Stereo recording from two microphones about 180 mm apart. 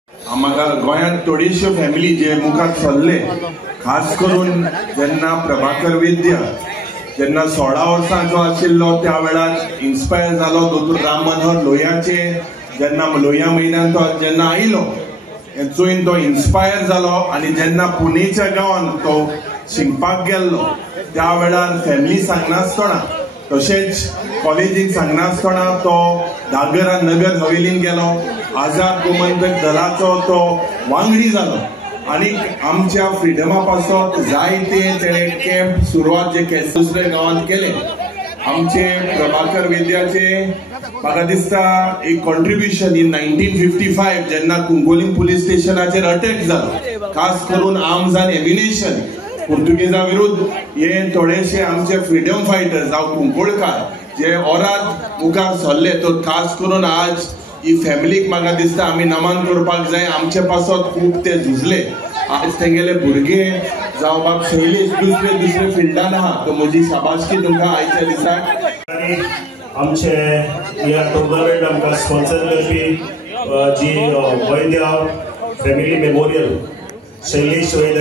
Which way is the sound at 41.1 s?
15° right (ahead or behind).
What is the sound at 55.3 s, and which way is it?
A man's voice, 5° right (ahead or behind).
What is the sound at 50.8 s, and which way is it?
A man's voice, 10° right (ahead or behind).